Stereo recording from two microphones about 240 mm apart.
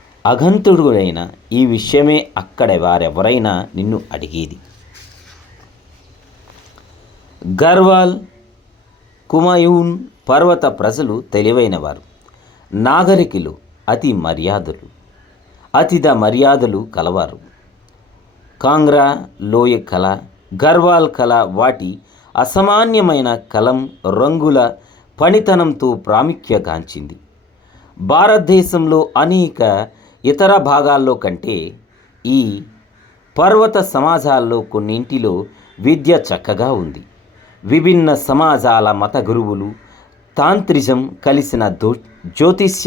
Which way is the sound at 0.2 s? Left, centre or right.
Centre.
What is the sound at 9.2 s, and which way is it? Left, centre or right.
Speech, centre.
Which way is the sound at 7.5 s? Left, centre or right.
Centre.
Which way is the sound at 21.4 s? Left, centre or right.
Centre.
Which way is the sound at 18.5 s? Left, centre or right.
Centre.